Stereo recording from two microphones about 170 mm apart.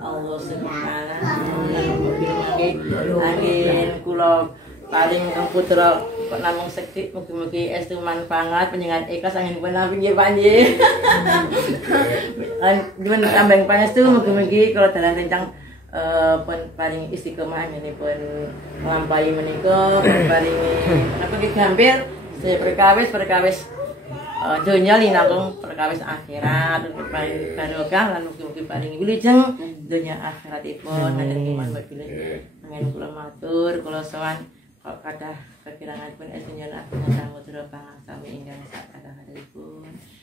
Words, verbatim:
Allah Subhanahu amin kula paling kang putra kok namung sedhik mugi-mugi estu manfaat panjenengan ikhlas angin panjenengan nggih panjenengan lan nyuwun tambeng pangestu mugi-mugi kula dalan rencang pun paling istiqomah nyenipun nglampahi menika paringi napa ki gampil saya perkawis perkawis donya linangkung perkawis akhirat paling barokah lan mugi-mugi paling wilujeng donya akhiratipun ngaten iman bilih ngen kula matur kula sowan kok kathah kekiranganipun estu nyuwun agung samudra pangarsami ingkang sakadahanipun.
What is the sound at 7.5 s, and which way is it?
A woman's voice, 5° right (ahead or behind).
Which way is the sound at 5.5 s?
20° right (ahead or behind).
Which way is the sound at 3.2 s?
20° right (ahead or behind).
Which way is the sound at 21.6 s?
40° right (ahead or behind).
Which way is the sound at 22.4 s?
15° right (ahead or behind).